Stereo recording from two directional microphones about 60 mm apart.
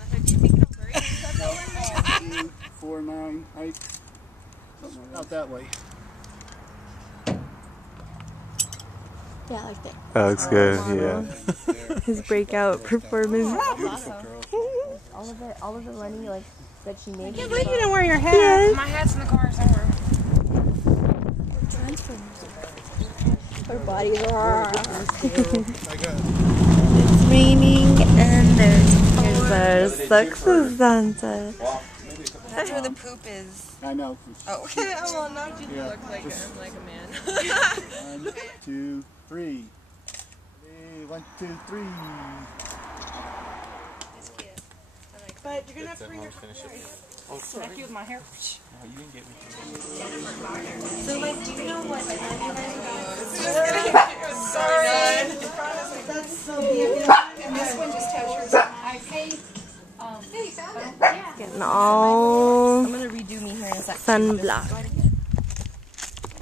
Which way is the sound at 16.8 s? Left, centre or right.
Left.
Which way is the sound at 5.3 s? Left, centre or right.
Centre.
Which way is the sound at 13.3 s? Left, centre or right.
Centre.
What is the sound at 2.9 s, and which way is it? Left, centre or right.
Speech, left.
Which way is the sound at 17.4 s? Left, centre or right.
Centre.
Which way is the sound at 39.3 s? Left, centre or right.
Left.